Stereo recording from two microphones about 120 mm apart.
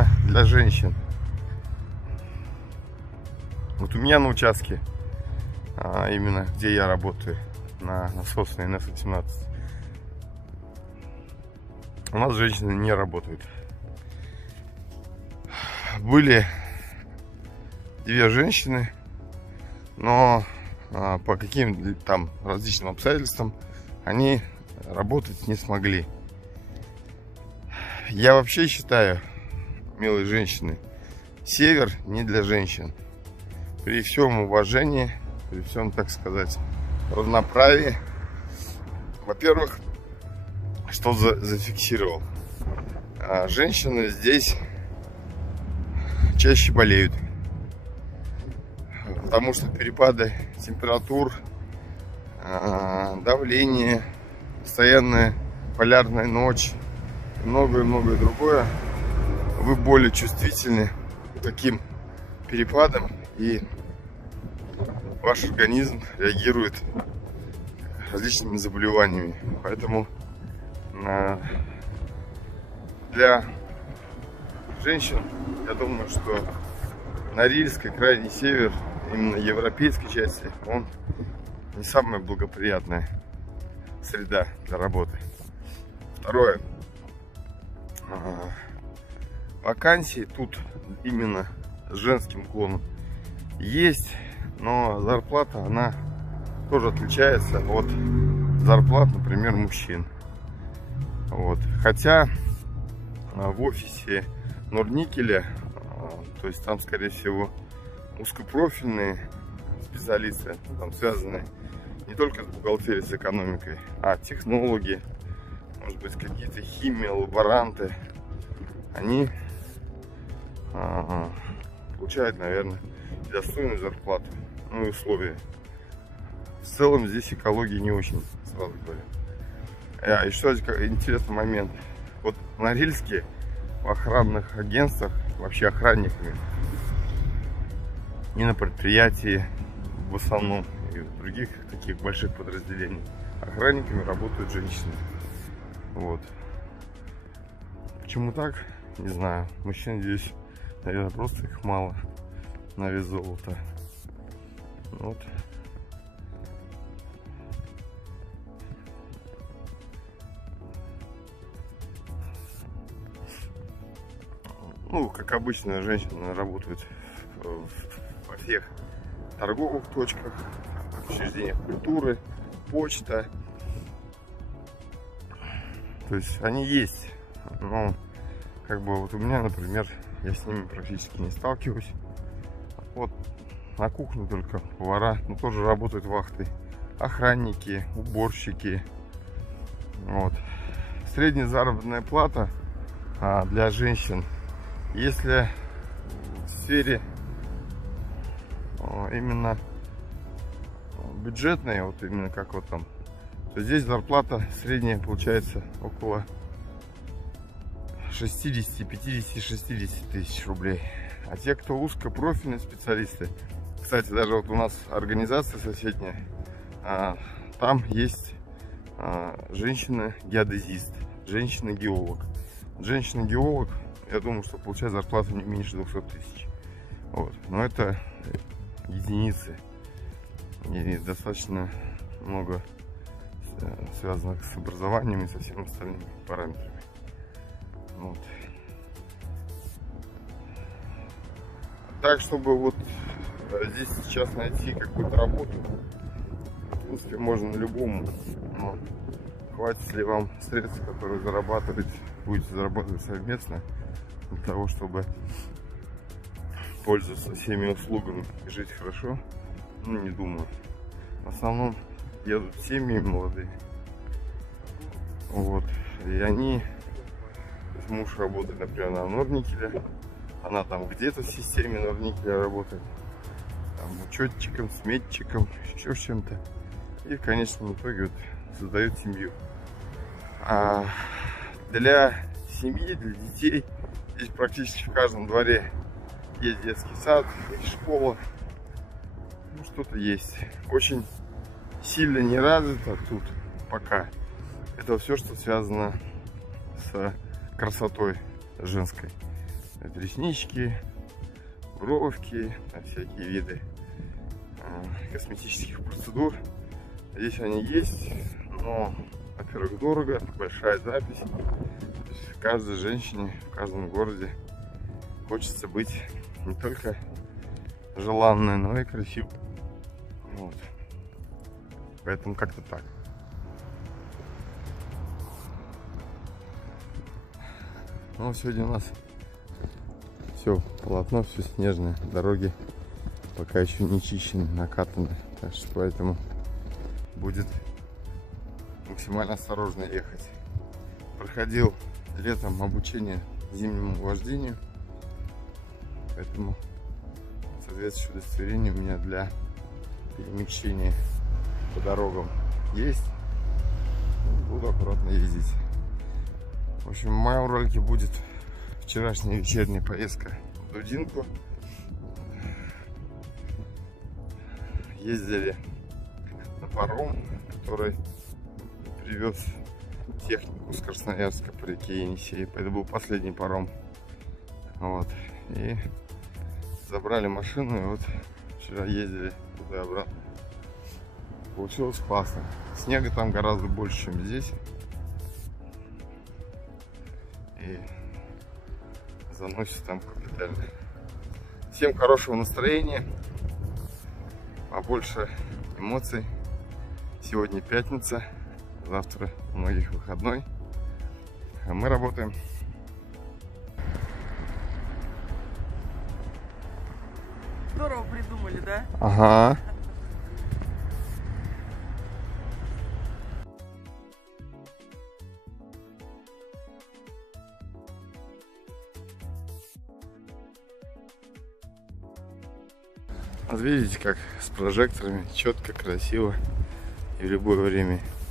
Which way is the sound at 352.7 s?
30° left (ahead or behind).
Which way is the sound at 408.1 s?
Centre (ahead or behind).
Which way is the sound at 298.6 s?
15° left (ahead or behind).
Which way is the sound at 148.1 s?
20° left (ahead or behind).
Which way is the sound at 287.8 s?
25° right (ahead or behind).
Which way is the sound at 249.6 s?
15° left (ahead or behind).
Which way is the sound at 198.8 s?
15° left (ahead or behind).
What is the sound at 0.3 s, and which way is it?
Speech, 25° left (ahead or behind).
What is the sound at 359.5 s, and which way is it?
Speech, centre (ahead or behind).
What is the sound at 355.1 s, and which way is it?
Speech, 30° left (ahead or behind).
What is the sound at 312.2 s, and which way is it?
Speech, 10° left (ahead or behind).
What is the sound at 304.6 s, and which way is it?
Speech, 10° left (ahead or behind).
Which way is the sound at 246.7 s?
Centre (ahead or behind).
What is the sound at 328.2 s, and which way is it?
Speech, 35° left (ahead or behind).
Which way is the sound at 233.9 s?
15° left (ahead or behind).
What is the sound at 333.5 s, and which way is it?
Speech, 30° left (ahead or behind).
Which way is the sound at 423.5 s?
5° left (ahead or behind).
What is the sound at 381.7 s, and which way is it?
Speech, 15° left (ahead or behind).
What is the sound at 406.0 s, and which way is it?
Music, centre (ahead or behind).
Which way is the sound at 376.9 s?
5° left (ahead or behind).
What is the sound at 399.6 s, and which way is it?
Speech, 5° left (ahead or behind).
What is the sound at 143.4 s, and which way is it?
Speech, 20° left (ahead or behind).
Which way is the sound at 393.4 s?
Centre (ahead or behind).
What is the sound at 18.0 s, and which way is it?
Speech, 15° left (ahead or behind).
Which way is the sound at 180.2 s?
10° left (ahead or behind).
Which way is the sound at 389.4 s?
15° left (ahead or behind).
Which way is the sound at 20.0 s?
20° left (ahead or behind).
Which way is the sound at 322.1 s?
Centre (ahead or behind).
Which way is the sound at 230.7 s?
15° left (ahead or behind).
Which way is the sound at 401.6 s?
Centre (ahead or behind).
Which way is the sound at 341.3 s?
25° left (ahead or behind).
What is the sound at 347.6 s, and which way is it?
Speech, 35° left (ahead or behind).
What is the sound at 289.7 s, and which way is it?
Speech, 15° left (ahead or behind).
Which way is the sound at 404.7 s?
20° left (ahead or behind).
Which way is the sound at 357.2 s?
25° left (ahead or behind).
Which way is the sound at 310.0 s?
20° left (ahead or behind).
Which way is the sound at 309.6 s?
5° left (ahead or behind).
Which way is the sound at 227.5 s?
10° left (ahead or behind).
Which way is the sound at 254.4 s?
20° left (ahead or behind).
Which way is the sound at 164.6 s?
25° left (ahead or behind).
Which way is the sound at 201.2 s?
10° left (ahead or behind).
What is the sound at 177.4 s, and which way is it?
Speech, 15° left (ahead or behind).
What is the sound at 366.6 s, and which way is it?
Speech, 20° left (ahead or behind).